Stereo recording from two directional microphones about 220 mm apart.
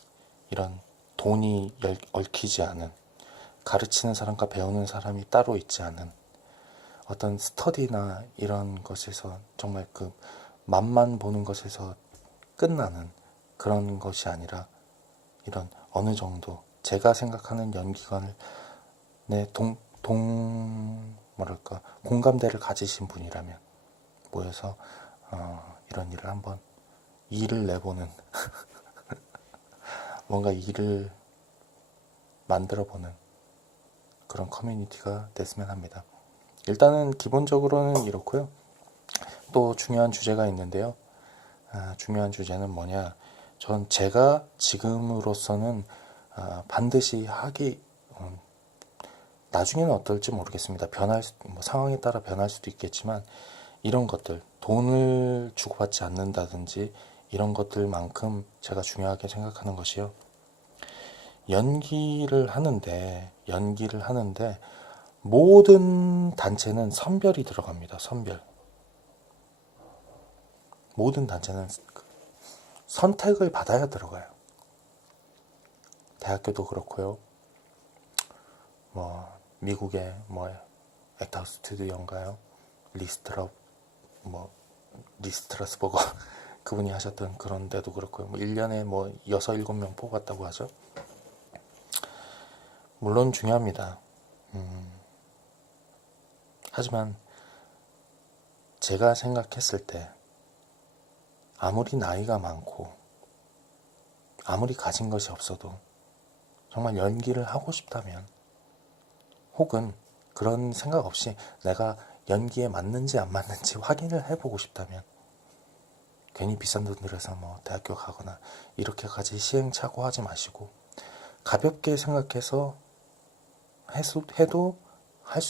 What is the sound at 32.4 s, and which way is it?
Speech, 15° right (ahead or behind).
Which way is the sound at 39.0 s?
15° right (ahead or behind).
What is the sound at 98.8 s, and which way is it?
Speech, 20° right (ahead or behind).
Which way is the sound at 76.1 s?
15° right (ahead or behind).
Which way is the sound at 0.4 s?
20° right (ahead or behind).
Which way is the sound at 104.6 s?
15° right (ahead or behind).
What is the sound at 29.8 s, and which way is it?
Speech, 15° right (ahead or behind).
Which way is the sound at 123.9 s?
15° right (ahead or behind).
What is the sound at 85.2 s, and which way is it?
Speech, 15° right (ahead or behind).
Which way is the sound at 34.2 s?
15° right (ahead or behind).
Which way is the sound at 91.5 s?
20° right (ahead or behind).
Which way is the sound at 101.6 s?
15° right (ahead or behind).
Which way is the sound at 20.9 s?
15° right (ahead or behind).